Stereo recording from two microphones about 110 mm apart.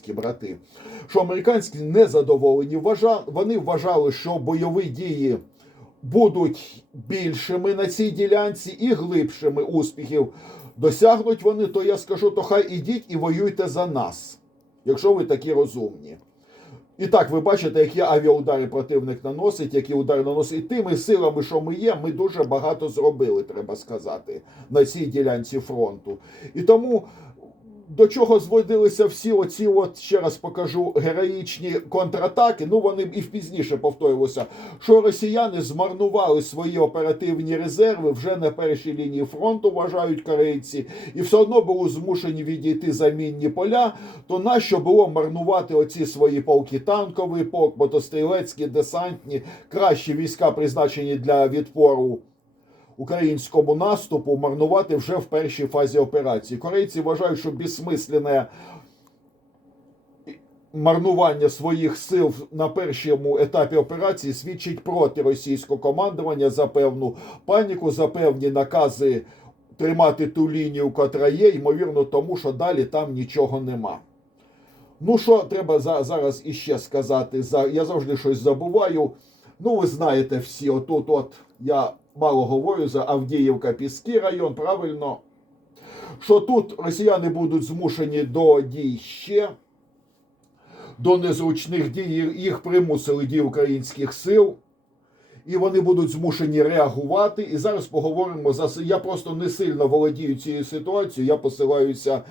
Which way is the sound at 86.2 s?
50° left (ahead or behind).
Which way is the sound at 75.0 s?
45° left (ahead or behind).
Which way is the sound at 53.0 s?
45° left (ahead or behind).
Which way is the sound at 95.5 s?
40° left (ahead or behind).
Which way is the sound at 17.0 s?
40° left (ahead or behind).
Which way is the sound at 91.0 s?
45° left (ahead or behind).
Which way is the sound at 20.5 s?
40° left (ahead or behind).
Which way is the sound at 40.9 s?
45° left (ahead or behind).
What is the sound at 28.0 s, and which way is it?
Speech, 40° left (ahead or behind).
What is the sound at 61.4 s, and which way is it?
Speech, 40° left (ahead or behind).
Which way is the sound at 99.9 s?
45° left (ahead or behind).